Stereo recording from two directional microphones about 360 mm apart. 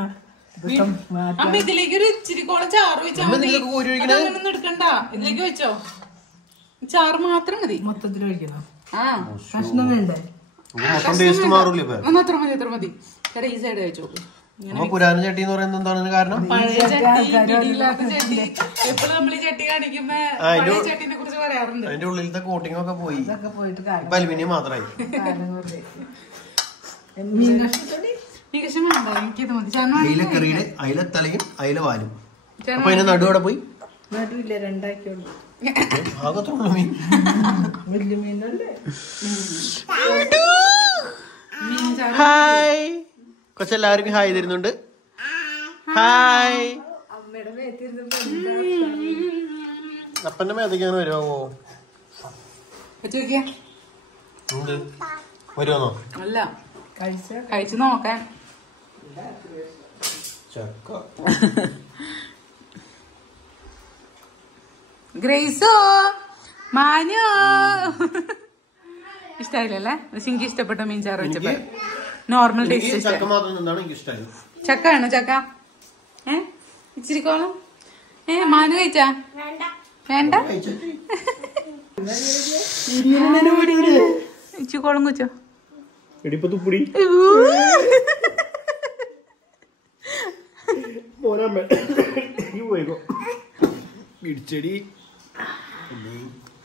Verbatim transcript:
അമ്മ ഇതിലേക്ക് ഒരു ഇച്ചിരി കോളം ചാറ് വെച്ചാൽ മതി, അങ്ങനൊന്നും എടുക്കണ്ട. ഇതിലേക്ക് വെച്ചോ, ചാറ് മാത്രം മതി. മൊത്തത്തിൽ ഒഴിക്കണം. ആ കഷ്ണം വേണ്ടേ? അത്ര മതി, അത്ര മതി. ഈ സൈഡ് വെച്ചോ. പുരാന ചട്ടി എന്ന് പറയുന്നത് എന്താണ് കാരണം? പഴയ ചട്ടി, പിടിയില്ലാത്ത ചട്ടി. എപ്പോഴും നമ്മൾ ഈ ചട്ടി കാണിക്കുമ്പോ പഴയ ചട്ടിനെ കുറിച്ച് പറയാറുണ്ട്. അതിന്റെ ഉള്ളിലത്തെ കോട്ടിംഗ് ഒക്കെ പോയി, ഇപ്പൊ അലുമിനിയം മാത്രമായി. അയിലക്കറിയുടെ അയിലത്തലയും അയിലവാലും. അപ്പൊ അതിന്റെ നടുവോടെ പോയി നടുവില്ല, രണ്ടാക്കിയുള്ളൂ. ആകത്തുള്ളൂ മീൻ. വലിയ മീനല്ലേ? ഹായ് കൊച്ചെല്ലാവർക്കും ഹായ് തരുന്നുണ്ട്. ഹായ്. അപ്പന്റെ മേതയ്ക്കാണ് വരുമോ? വരുമോ? അല്ല, കഴിച്ചു നോക്കാൻ. ഗ്രേസോ മാനോ ഇഷ്ടായില്ലല്ലേ? എനിക്ക് ഇഷ്ടപ്പെട്ട മീൻ ചാറ് വെച്ചപ്പോ നോർമൽ ടേസ്റ്റ്. ചക്ക വേണോ? ചക്ക ഏ ഇച്ചിരി കോളം. ഏ മാനു കഴിച്ചാ? വേണ്ട, ഇച്ചിരി കോളം കുച്ചോ.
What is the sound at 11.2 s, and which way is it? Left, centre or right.
Speech, centre.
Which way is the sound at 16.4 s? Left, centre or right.
Centre.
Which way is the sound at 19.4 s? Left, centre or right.
Centre.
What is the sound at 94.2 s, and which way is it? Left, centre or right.
Speech, left.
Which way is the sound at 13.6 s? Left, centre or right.
Centre.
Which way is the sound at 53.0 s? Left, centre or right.
Centre.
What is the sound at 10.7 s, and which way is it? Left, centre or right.
A woman's voice, centre.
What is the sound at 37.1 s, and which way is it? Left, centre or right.
Chuckle, centre.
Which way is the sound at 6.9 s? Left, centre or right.
Centre.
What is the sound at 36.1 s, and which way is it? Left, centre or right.
Speech, centre.